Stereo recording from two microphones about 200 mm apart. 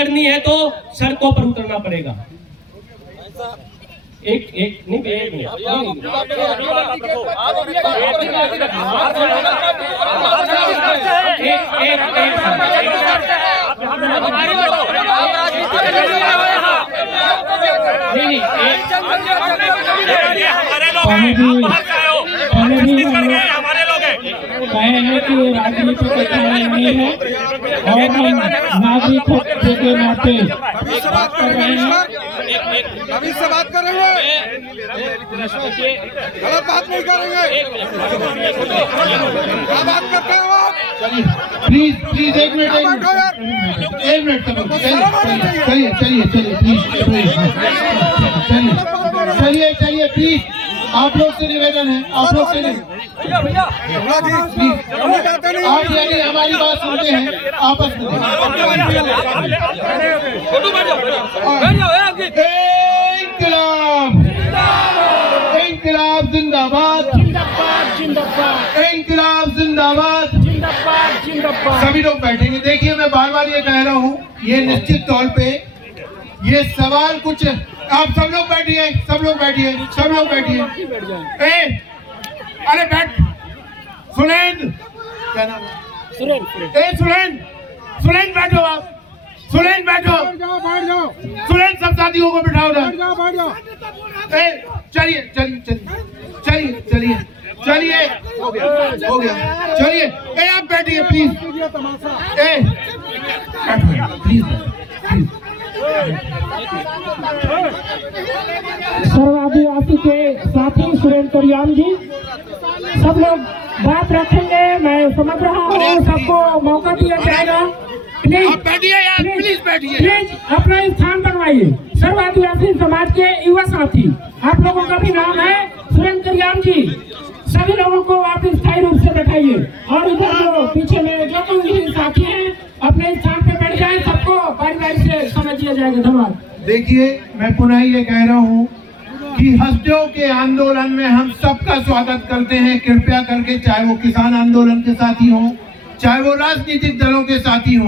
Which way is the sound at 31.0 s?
30° left (ahead or behind).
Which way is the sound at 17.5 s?
15° right (ahead or behind).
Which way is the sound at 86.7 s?
15° right (ahead or behind).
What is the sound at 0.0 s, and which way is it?
A man's voice, 60° right (ahead or behind).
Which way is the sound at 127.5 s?
45° right (ahead or behind).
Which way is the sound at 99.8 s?
20° right (ahead or behind).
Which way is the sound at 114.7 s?
45° right (ahead or behind).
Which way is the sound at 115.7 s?
35° right (ahead or behind).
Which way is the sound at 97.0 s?
35° left (ahead or behind).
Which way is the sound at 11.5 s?
25° right (ahead or behind).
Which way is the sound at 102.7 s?
40° left (ahead or behind).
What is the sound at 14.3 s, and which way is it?
A man's voice, 10° right (ahead or behind).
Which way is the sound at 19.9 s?
10° left (ahead or behind).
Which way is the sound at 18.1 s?
5° left (ahead or behind).